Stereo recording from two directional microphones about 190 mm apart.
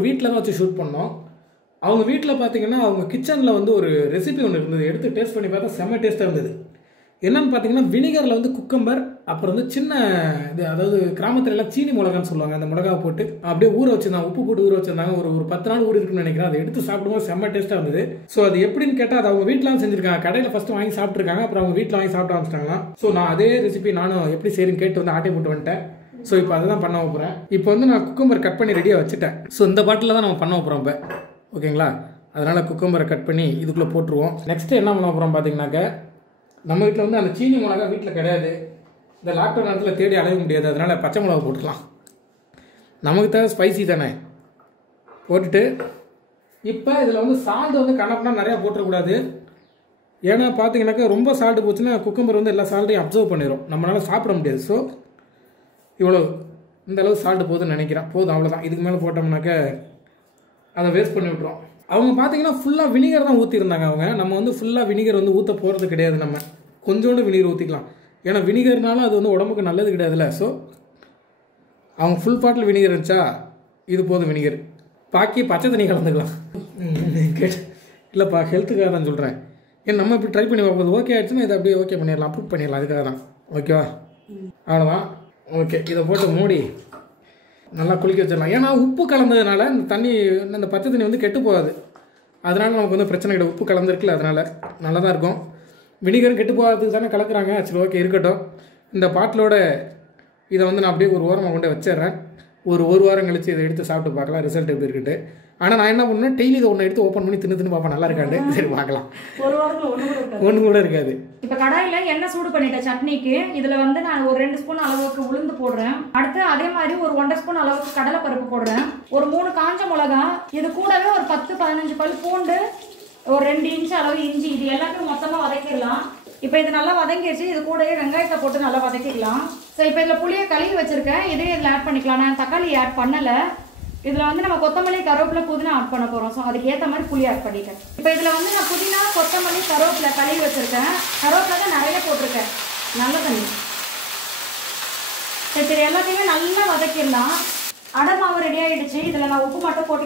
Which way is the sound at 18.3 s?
55° left (ahead or behind).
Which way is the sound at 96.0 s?
45° left (ahead or behind).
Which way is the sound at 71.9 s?
50° left (ahead or behind).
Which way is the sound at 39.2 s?
65° left (ahead or behind).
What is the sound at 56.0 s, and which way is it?
Speech, 60° left (ahead or behind).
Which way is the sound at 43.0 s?
55° left (ahead or behind).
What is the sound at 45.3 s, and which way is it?
Speech, 50° left (ahead or behind).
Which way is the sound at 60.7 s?
55° left (ahead or behind).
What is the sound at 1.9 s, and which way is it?
Speech, 65° left (ahead or behind).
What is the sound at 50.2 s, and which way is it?
Speech, 45° left (ahead or behind).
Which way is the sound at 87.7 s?
60° left (ahead or behind).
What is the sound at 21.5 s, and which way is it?
Speech, 50° left (ahead or behind).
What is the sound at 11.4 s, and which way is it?
Speech, 55° left (ahead or behind).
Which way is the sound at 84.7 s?
65° left (ahead or behind).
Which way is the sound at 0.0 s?
50° left (ahead or behind).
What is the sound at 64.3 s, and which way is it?
Speech, 50° left (ahead or behind).